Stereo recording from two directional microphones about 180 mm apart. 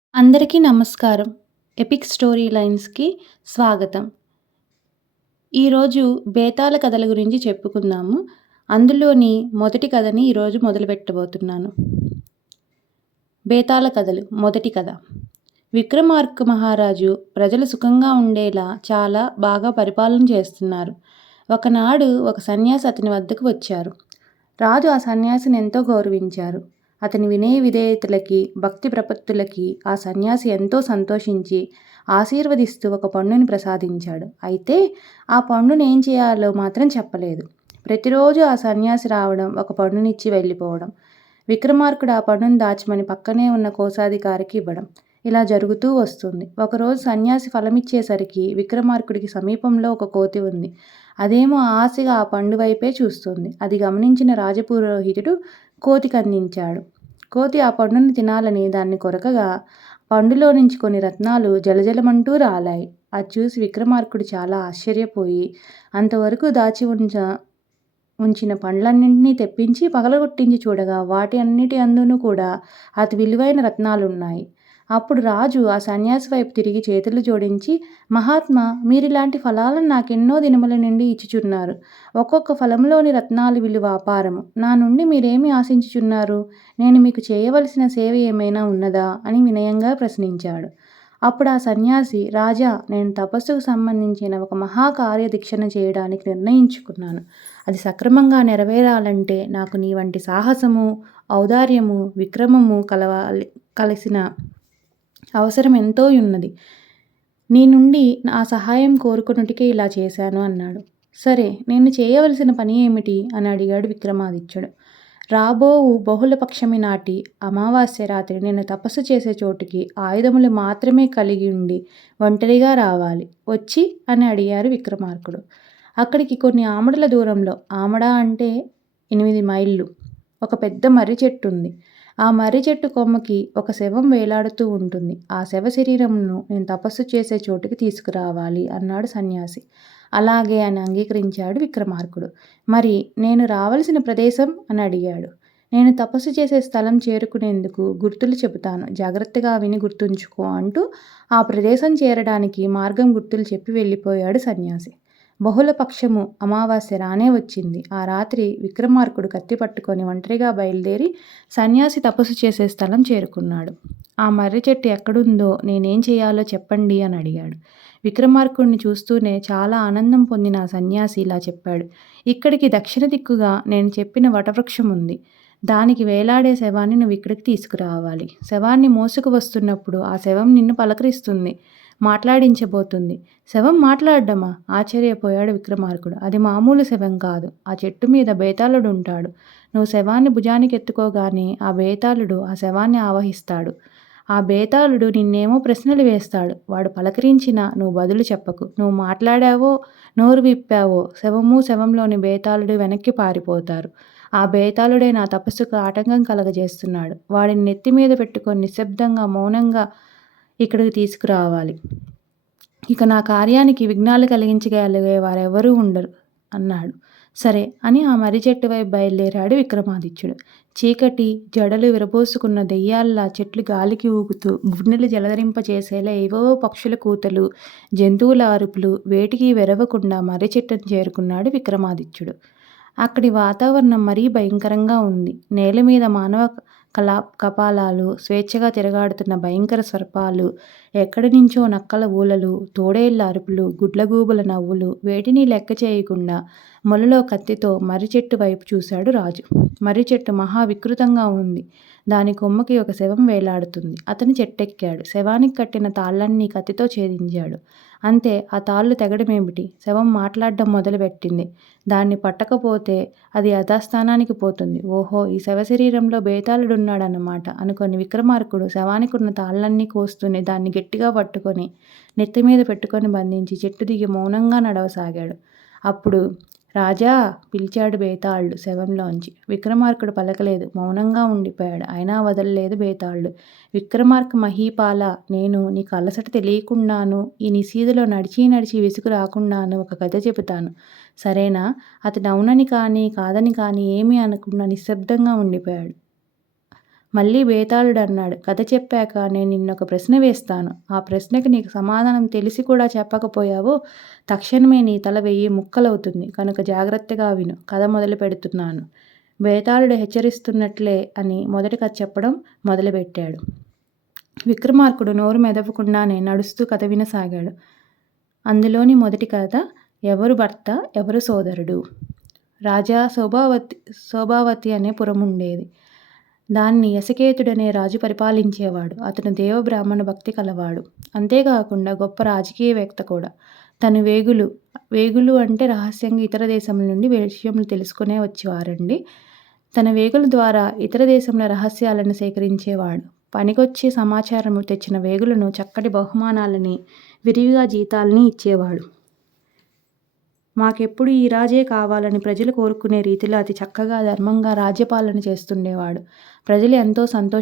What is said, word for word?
అందరికీ నమస్కారం. Epic story లైన్స్‌కి స్వాగతం. ఈరోజు బేతాళ కథల గురించి చెప్పుకుందాము. అందులోని మొదటి కథని ఈరోజు మొదలుపెట్టబోతున్నాను. బేతాళ కథలు. మొదటి కథ. విక్రమార్క మహారాజు ప్రజలు సుఖంగా ఉండేలా చాలా బాగా పరిపాలన చేస్తున్నారు. ఒకనాడు ఒక సన్యాసి అతని వద్దకు వచ్చారు. రాజు ఆ సన్యాసిని ఎంతో గౌరవించారు. అతని వినయ విధేయతలకి, భక్తి ప్రపత్తులకి ఆ సన్యాసి ఎంతో సంతోషించి ఆశీర్వదిస్తూ ఒక పండుని ప్రసాదించాడు. అయితే ఆ పండుని ఏం చేయాలో మాత్రం చెప్పలేదు. ప్రతిరోజు ఆ సన్యాసి రావడం, ఒక పండునిచ్చి వెళ్ళిపోవడం. విక్రమార్కుడు ఆ పండుని దాచమని పక్కనే ఉన్న కోశాధికారికి ఇవ్వడం. ఇలా జరుగుతూ వస్తుంది. ఒకరోజు సన్యాసి ఫలమిచ్చేసరికి విక్రమార్కుడికి సమీపంలో ఒక కోతి ఉంది. అదేమో ఆశగా ఆ పండు వైపే చూస్తుంది. అది గమనించిన రాజపురోహితుడు కోతికి అందించాడు. కోతి ఆ పండుని తినాలని దాన్ని కొరకగా పండులో నుంచి కొన్ని రత్నాలు జలజలమంటూ రాలాయి. అది చూసి విక్రమార్కుడు చాలా ఆశ్చర్యపోయి అంతవరకు దాచి ఉంచ ఉంచిన పండ్లన్నింటినీ తెప్పించి పగలగొట్టించి చూడగా వాటి అన్నిటి అందును కూడా అతి విలువైన రత్నాలున్నాయి. అప్పుడు రాజు ఆ సన్యాసి వైపు తిరిగి చేతులు జోడించి, మహాత్మా, మీరిలాంటి ఫలాలను నాకెన్నో దినముల నుండి ఇచ్చుచున్నారు. ఒక్కొక్క ఫలంలోని రత్నాలు విలువ అపారము. నా నుండి మీరేమి ఆశించుచున్నారు? నేను మీకు చేయవలసిన సేవ ఏమైనా ఉన్నదా అని వినయంగా ప్రశ్నించాడు. అప్పుడు ఆ సన్యాసి, రాజా, నేను తపస్సుకు సంబంధించిన ఒక మహాకార్య దీక్షను చేయడానికి నిర్ణయించుకున్నాను. అది సక్రమంగా నెరవేరాలంటే నాకు నీ వంటి సాహసము, ఔదార్యము, విక్రమము కలవాలి కలిసిన అవసరం ఎంతో ఉన్నది. నీ నుండి నా సహాయం కోరుకున్నట్టుకే ఇలా చేశాను అన్నాడు. సరే, నేను చేయవలసిన పని ఏమిటి అని అడిగాడు విక్రమాదిత్యుడు. రాబోవు బహుళపక్షమి నాటి అమావాస్య రాత్రి నేను తపస్సు చేసే చోటుకి ఆయుధములు మాత్రమే కలిగి ఉండి ఒంటరిగా రావాలి. వచ్చి అని అడిగారు విక్రమార్కుడు. అక్కడికి కొన్ని ఆమడల దూరంలో, ఆమడ అంటే ఎనిమిది మైళ్ళు, ఒక పెద్ద మర్రి చెట్టు ఉంది. ఆ మర్రి చెట్టు కొమ్మకి ఒక శవం వేలాడుతూ ఉంటుంది. ఆ శవ శరీరంను నేను తపస్సు చేసే చోటుకి తీసుకురావాలి అన్నాడు సన్యాసి. అలాగే అని అంగీకరించాడు విక్రమార్కుడు. మరి నేను రావలసిన ప్రదేశం అని అడిగాడు. నేను తపస్సు చేసే స్థలం చేరుకునేందుకు గుర్తులు చెబుతాను, జాగ్రత్తగా విని గుర్తుంచుకో అంటూ ఆ ప్రదేశం చేరడానికి మార్గం గుర్తులు చెప్పి వెళ్ళిపోయాడు సన్యాసి. బహుళపక్షము అమావాస్య రానే వచ్చింది. ఆ రాత్రి విక్రమార్కుడు కత్తి పట్టుకొని ఒంటరిగా బయలుదేరి సన్యాసి తపస్సు చేసే స్థలం చేరుకున్నాడు. ఆ మర్రి చెట్టు ఎక్కడుందో, నేనేం చేయాలో చెప్పండి అని అడిగాడు. విక్రమార్కుడిని చూస్తూనే చాలా ఆనందం పొందిన ఆ సన్యాసి ఇలా చెప్పాడు. ఇక్కడికి దక్షిణ దిక్కుగా నేను చెప్పిన వటవృక్షం ఉంది. దానికి వేలాడే శవాన్ని నువ్వు ఇక్కడికి తీసుకురావాలి. శవాన్ని మోసుకు వస్తున్నప్పుడు ఆ శవం నిన్ను పలకరిస్తుంది, మాట్లాడించబోతుంది. శవం మాట్లాడడమా? ఆశ్చర్యపోయాడు విక్రమార్కుడు. అది మామూలు శవం కాదు. ఆ చెట్టు మీద బేతాళుడు ఉంటాడు. నువ్వు శవాన్ని భుజానికి ఎత్తుకోగానే ఆ బేతాళుడు ఆ శవాన్ని ఆవహిస్తాడు. ఆ బేతాళుడు నిన్నేమో ప్రశ్నలు వేస్తాడు. వాడు పలకరించినా నువ్వు బదులు చెప్పకు. నువ్వు మాట్లాడావో నోరు విప్పావో శవము శవంలోని బేతాళుడు వెనక్కి పారిపోతారు. ఆ బేతాళుడే నా తపస్సుకు ఆటంకం కలగజేస్తున్నాడు. వాడిని నెత్తి మీద పెట్టుకొని నిశ్శబ్దంగా మౌనంగా ఇక్కడికి తీసుకురావాలి. ఇక నా కార్యానికి విఘ్నాలు కలిగించగలిగే వారెవరూ ఉండరు అన్నాడు. సరే అని ఆ మర్రి చెట్టు వైపు బయలుదేరాడు విక్రమాదిత్యుడు. చీకటి జడలు విరబోసుకున్న దెయ్యాల్లా చెట్లు గాలికి ఊగుతూ గుండెలు జలధరింపచేసేలా ఏవో పక్షుల కూతలు, జంతువుల అరుపులు వేటికి వెరవకుండా మర్రి చెట్టును చేరుకున్నాడు విక్రమాదిత్యుడు. అక్కడి వాతావరణం మరీ భయంకరంగా ఉంది. నేల మీద మానవ కళా కపాలాలు, స్వేచ్ఛగా తిరగాడుతున్న భయంకర సర్పాలు, ఎక్కడి నుంచో నక్కల ఊలలు, తోడేళ్ల అరుపులు, గుడ్లగూబల నవ్వులు వేటిని లెక్క చేయకుండా మొలలో కత్తితో మర్రి చెట్టు వైపు చూశాడు రాజు. మర్రి చెట్టు మహా వికృతంగా ఉంది. దాని కొమ్మకి ఒక శవం వేలాడుతుంది. అతను చెట్టెక్కాడు. శవానికి కట్టిన తాళ్ళన్నీ కత్తితో ఛేదించాడు. అంతే, ఆ తాళ్ళు తెగడమేమిటి? శవం మాట్లాడడం మొదలుపెట్టింది. దాన్ని పట్టకపోతే అది యథాస్థానానికి పోతుంది. ఓహో, ఈ శవ శరీరంలో బేతాళుడున్నాడన్నమాట అనుకొని విక్రమార్కుడు శవానికి ఉన్న తాళ్ళన్నీ కోస్తూనే దాన్ని గట్టిగా పట్టుకొని నెత్తి మీద పెట్టుకొని బంధించి చెట్టు దిగి మౌనంగా నడవసాగాడు. అప్పుడు రాజా పిలిచాడు బేతాళుడు శవంలోంచి. విక్రమార్కుడు పలకలేదు, మౌనంగా ఉండిపోయాడు. అయినా వదలలేదు బేతాళుడు. విక్రమార్క మహీపాల, నేను నీకు అలసట తెలియకుండాను ఈ నిశీధిలో నడిచి నడిచి విసుగు రాకుండాను ఒక కథ చెబుతాను, సరేనా? అతడు అవునని కానీ కాదని కానీ ఏమీ అనకుండా నిశ్శబ్దంగా ఉండిపోయాడు. మళ్ళీ బేతాళుడు అన్నాడు, కథ చెప్పాక నేను నిన్నొక ప్రశ్న వేస్తాను. ఆ ప్రశ్నకి నీకు సమాధానం తెలిసి కూడా చెప్పకపోయావో తక్షణమే నీ తల వెయ్యి ముక్కలవుతుంది. కనుక జాగ్రత్తగా విను. కథ మొదలు పెడుతున్నాను. బేతాళుడు హెచ్చరిస్తున్నట్లే అని మొదటి కథ చెప్పడం మొదలుపెట్టాడు. విక్రమార్కుడు నోరు మెదపకుండానే నడుస్తూ కథ వినసాగాడు. అందులోని మొదటి కథ, ఎవరు భర్త ఎవరు సోదరుడు. రాజా శోభావతి శోభావతి అనే పురం ఉండేది. దాన్ని యశకేతుడనే రాజు పరిపాలించేవాడు. అతను దేవబ్రాహ్మణ భక్తి కలవాడు. అంతేకాకుండా గొప్ప రాజకీయవేత్త కూడా. తను వేగులు వేగులు అంటే రహస్యంగా ఇతర దేశం నుండి విషయములు తెలుసుకునే వచ్చేవారండి. తన వేగుల ద్వారా ఇతర దేశంలో రహస్యాలను సేకరించేవాడు. పనికొచ్చే సమాచారం తెచ్చిన వేగులను చక్కటి బహుమానాలని విరివిగా జీతాలని ఇచ్చేవాడు. మాకెప్పుడు ఈ రాజే కావాలని ప్రజలు కోరుకునే రీతిలో అతి చక్కగా ధర్మంగా రాజ్యపాలన చేస్తుండేవాడు. ప్రజలు ఎంతో సంతోష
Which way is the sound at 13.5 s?
35° right (ahead or behind).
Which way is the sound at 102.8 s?
40° right (ahead or behind).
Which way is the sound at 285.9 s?
35° right (ahead or behind).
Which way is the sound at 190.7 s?
45° right (ahead or behind).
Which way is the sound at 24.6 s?
20° right (ahead or behind).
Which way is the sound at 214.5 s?
40° right (ahead or behind).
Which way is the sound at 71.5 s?
20° right (ahead or behind).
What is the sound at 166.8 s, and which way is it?
Speech, 45° right (ahead or behind).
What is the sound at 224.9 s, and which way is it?
Speech, 45° right (ahead or behind).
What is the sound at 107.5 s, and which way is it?
Speech, 30° right (ahead or behind).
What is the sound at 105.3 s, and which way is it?
A woman's voice, 35° right (ahead or behind).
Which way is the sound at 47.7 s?
20° right (ahead or behind).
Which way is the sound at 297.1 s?
35° right (ahead or behind).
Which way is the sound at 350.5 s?
45° right (ahead or behind).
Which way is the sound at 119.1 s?
25° right (ahead or behind).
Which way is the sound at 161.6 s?
45° right (ahead or behind).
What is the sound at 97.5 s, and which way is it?
A woman's voice, 40° right (ahead or behind).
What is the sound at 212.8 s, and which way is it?
Speech, 40° right (ahead or behind).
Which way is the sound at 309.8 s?
35° right (ahead or behind).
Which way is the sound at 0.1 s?
35° right (ahead or behind).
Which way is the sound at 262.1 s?
40° right (ahead or behind).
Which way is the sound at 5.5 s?
35° right (ahead or behind).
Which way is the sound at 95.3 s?
15° right (ahead or behind).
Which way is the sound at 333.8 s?
40° right (ahead or behind).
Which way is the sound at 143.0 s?
20° right (ahead or behind).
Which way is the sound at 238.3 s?
45° right (ahead or behind).